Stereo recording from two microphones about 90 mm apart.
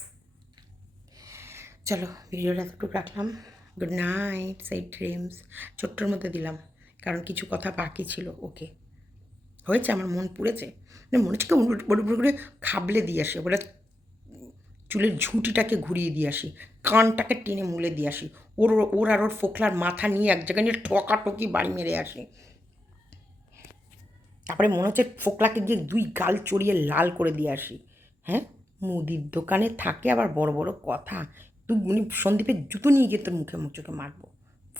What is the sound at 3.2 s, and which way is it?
Speech, 45° right (ahead or behind).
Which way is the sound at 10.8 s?
35° right (ahead or behind).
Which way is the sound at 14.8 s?
25° right (ahead or behind).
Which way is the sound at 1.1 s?
35° right (ahead or behind).